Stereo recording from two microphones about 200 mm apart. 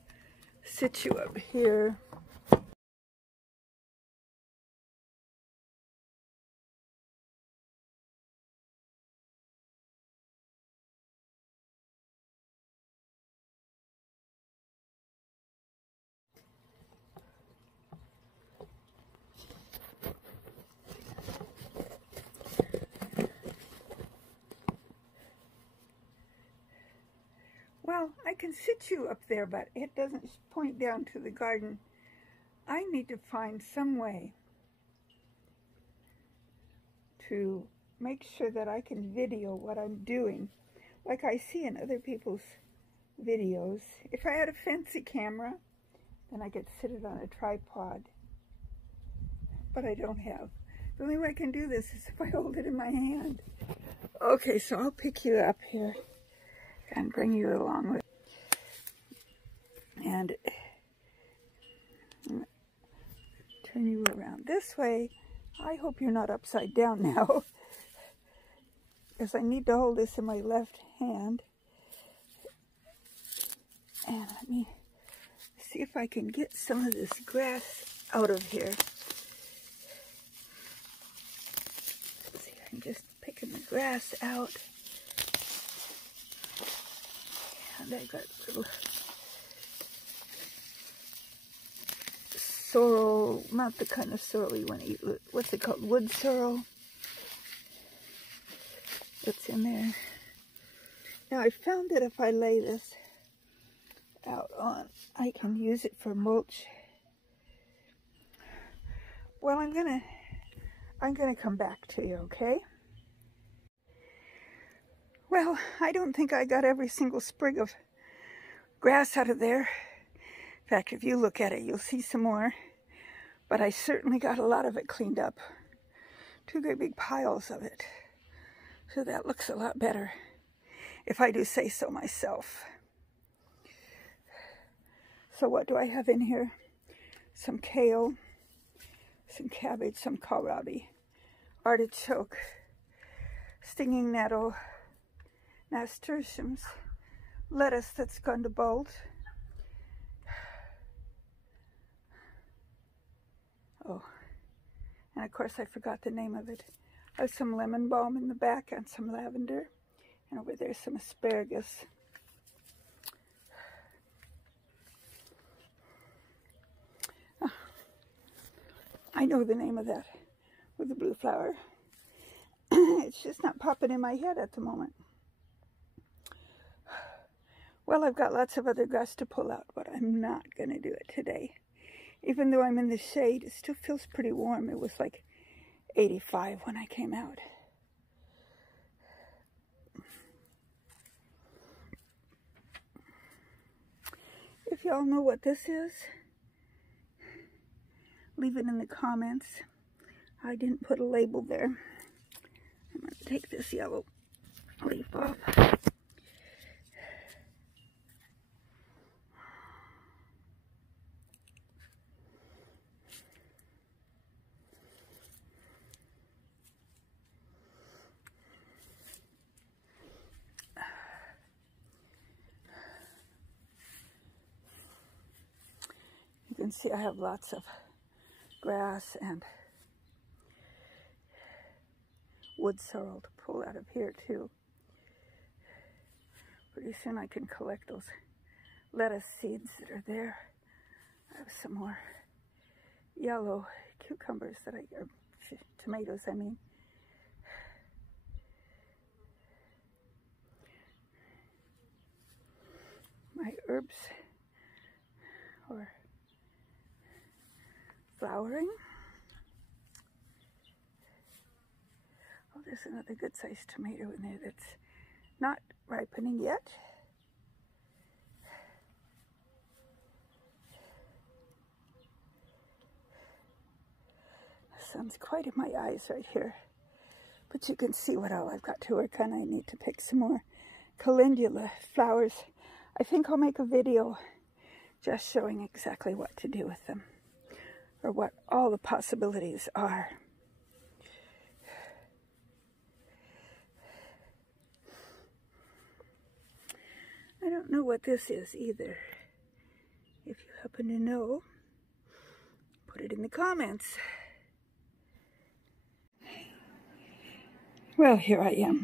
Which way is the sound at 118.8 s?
Centre (ahead or behind).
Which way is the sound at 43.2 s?
Centre (ahead or behind).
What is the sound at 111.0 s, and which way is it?
Speech, 20° right (ahead or behind).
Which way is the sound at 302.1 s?
5° right (ahead or behind).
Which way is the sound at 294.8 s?
15° right (ahead or behind).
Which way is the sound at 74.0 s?
20° left (ahead or behind).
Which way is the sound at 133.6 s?
Centre (ahead or behind).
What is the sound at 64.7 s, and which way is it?
A woman's voice, 5° left (ahead or behind).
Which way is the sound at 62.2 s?
15° left (ahead or behind).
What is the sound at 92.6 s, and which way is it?
Sizzle, 5° left (ahead or behind).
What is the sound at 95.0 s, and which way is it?
Speech, 15° left (ahead or behind).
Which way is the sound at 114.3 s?
Centre (ahead or behind).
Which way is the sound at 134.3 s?
15° left (ahead or behind).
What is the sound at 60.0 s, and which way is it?
Speech, 25° left (ahead or behind).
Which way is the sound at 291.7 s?
15° right (ahead or behind).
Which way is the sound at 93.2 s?
15° left (ahead or behind).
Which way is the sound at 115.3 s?
Centre (ahead or behind).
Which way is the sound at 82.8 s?
Centre (ahead or behind).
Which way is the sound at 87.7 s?
10° left (ahead or behind).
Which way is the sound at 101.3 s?
15° left (ahead or behind).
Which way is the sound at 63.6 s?
15° right (ahead or behind).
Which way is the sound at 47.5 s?
5° left (ahead or behind).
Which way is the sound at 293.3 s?
15° right (ahead or behind).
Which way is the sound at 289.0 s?
15° right (ahead or behind).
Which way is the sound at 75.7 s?
5° left (ahead or behind).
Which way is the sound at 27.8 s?
15° left (ahead or behind).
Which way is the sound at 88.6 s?
25° left (ahead or behind).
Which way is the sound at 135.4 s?
25° left (ahead or behind).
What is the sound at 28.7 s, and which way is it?
Speech, 15° left (ahead or behind).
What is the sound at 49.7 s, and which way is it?
A woman's voice, 15° left (ahead or behind).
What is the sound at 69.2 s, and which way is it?
A woman's voice, 15° left (ahead or behind).